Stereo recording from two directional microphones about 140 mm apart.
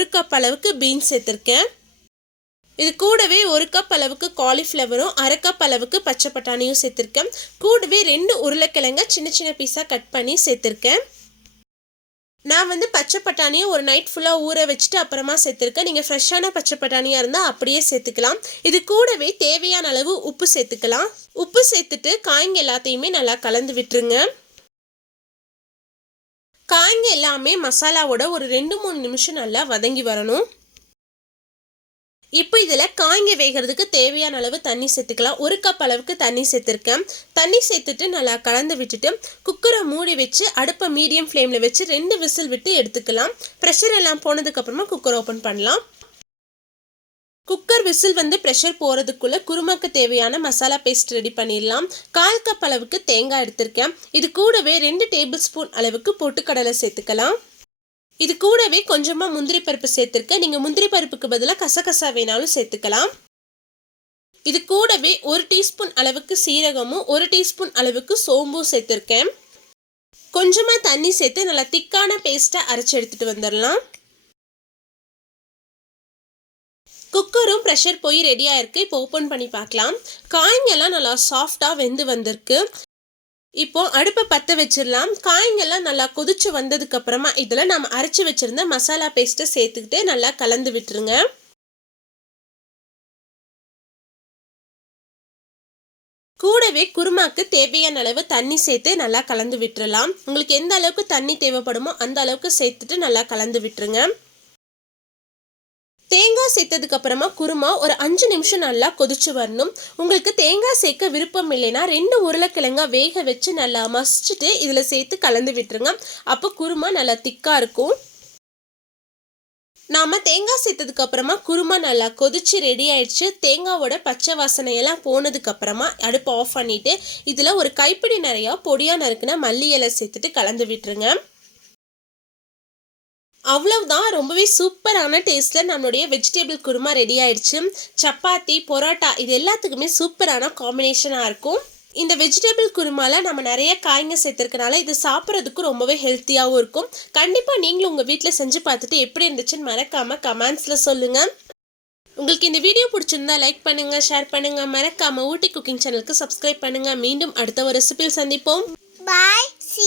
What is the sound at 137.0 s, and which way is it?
Speech, 25° left (ahead or behind).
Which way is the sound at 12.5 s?
25° left (ahead or behind).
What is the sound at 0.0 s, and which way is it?
Speech, 20° left (ahead or behind).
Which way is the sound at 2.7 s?
25° left (ahead or behind).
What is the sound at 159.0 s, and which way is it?
A child's voice, 15° left (ahead or behind).